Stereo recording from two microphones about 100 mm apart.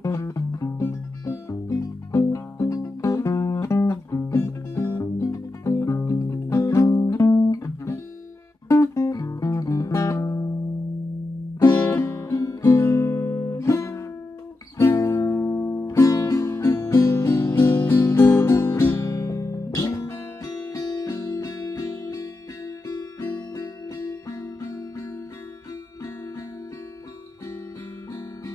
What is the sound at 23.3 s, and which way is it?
Music, 35° left (ahead or behind).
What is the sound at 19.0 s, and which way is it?
Music, 35° left (ahead or behind).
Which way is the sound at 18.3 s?
35° left (ahead or behind).